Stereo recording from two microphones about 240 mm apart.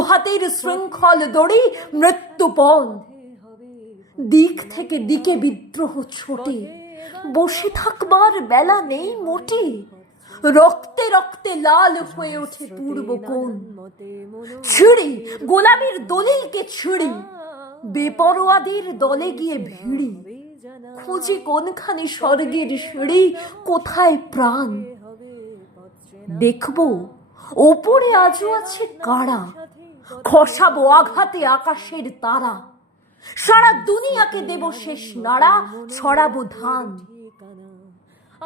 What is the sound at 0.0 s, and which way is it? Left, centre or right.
A woman's voice, centre.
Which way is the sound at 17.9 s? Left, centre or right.
Centre.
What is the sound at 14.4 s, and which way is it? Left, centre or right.
A woman's voice, centre.